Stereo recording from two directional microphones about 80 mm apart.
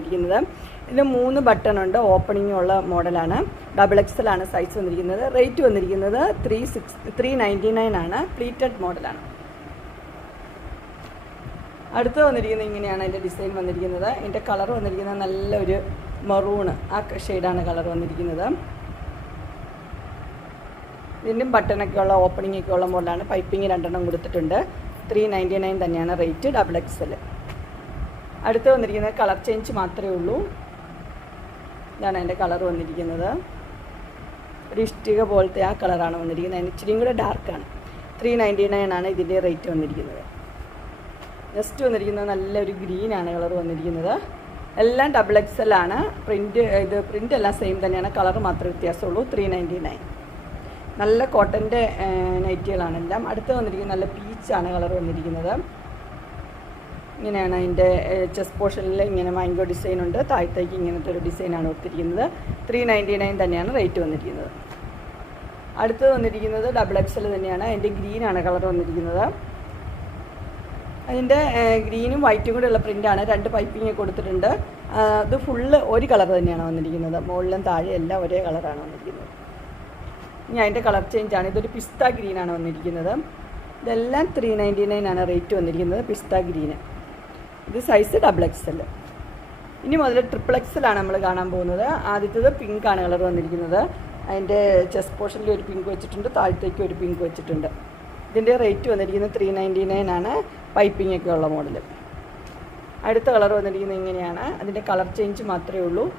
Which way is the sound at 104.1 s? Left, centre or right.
Centre.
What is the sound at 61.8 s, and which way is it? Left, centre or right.
A woman's voice, centre.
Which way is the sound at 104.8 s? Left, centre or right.
Centre.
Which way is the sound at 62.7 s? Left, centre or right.
Centre.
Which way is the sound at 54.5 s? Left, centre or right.
Centre.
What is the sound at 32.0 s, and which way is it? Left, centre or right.
A woman's voice, centre.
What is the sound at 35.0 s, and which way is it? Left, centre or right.
A woman's voice, centre.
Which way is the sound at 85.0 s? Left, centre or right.
Centre.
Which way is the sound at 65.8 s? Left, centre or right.
Centre.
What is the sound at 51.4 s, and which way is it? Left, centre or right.
A woman's voice, centre.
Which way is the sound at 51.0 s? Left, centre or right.
Centre.